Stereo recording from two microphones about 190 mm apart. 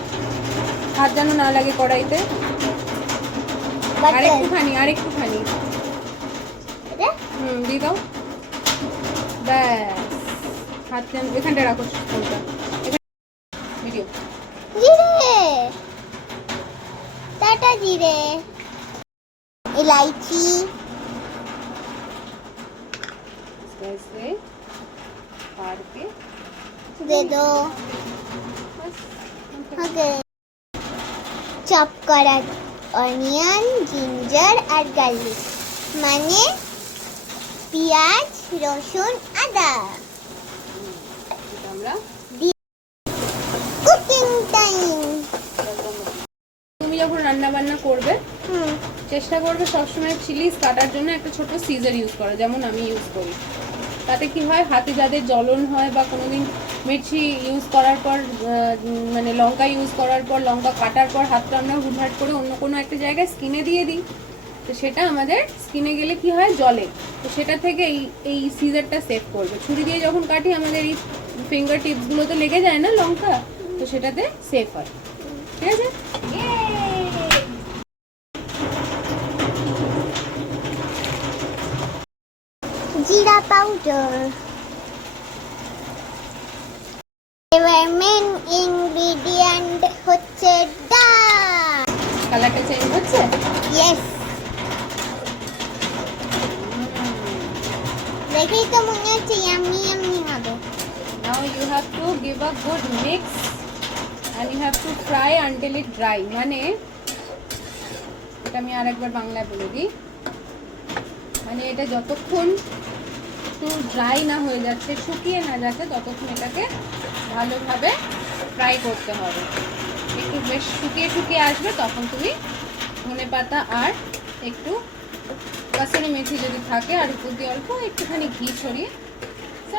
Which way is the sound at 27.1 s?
25° right (ahead or behind).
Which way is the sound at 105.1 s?
20° right (ahead or behind).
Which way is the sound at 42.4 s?
10° left (ahead or behind).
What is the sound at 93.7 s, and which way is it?
Speech, 30° left (ahead or behind).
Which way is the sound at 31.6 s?
20° left (ahead or behind).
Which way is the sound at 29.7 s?
5° left (ahead or behind).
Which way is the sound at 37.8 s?
5° left (ahead or behind).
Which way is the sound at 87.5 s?
20° left (ahead or behind).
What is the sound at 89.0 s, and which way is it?
Child singing, 20° left (ahead or behind).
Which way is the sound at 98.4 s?
20° left (ahead or behind).